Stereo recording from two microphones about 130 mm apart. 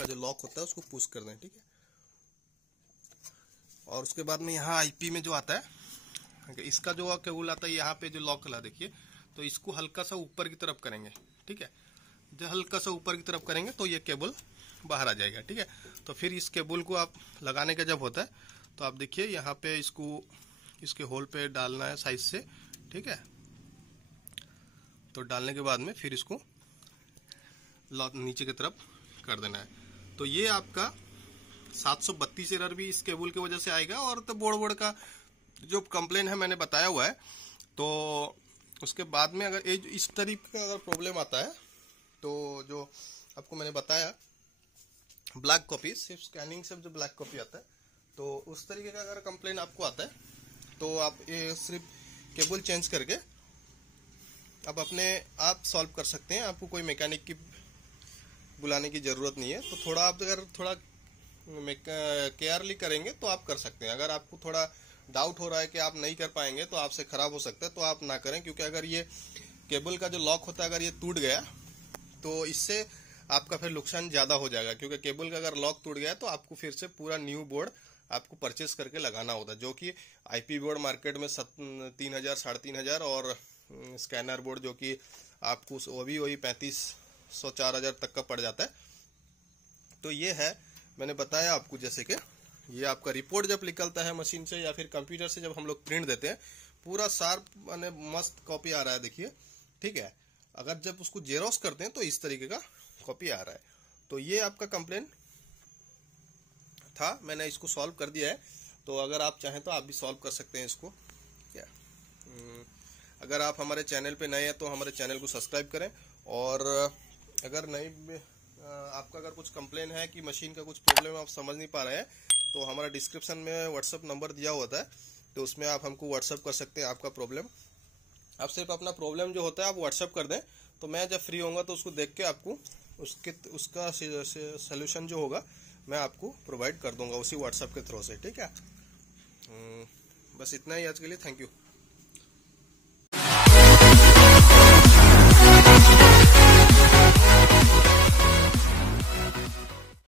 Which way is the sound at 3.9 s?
15° left (ahead or behind).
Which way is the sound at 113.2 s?
5° left (ahead or behind).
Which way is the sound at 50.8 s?
15° left (ahead or behind).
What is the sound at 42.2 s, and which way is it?
Speech, 15° left (ahead or behind).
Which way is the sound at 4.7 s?
Centre (ahead or behind).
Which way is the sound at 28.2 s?
10° left (ahead or behind).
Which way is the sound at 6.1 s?
25° left (ahead or behind).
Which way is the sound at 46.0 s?
50° left (ahead or behind).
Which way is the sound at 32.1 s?
20° left (ahead or behind).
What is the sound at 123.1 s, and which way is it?
Speech, 20° left (ahead or behind).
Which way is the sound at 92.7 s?
5° left (ahead or behind).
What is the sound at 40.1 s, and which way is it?
Speech, 70° left (ahead or behind).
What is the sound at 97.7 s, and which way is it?
Speech, 10° right (ahead or behind).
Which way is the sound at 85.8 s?
25° left (ahead or behind).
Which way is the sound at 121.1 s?
30° left (ahead or behind).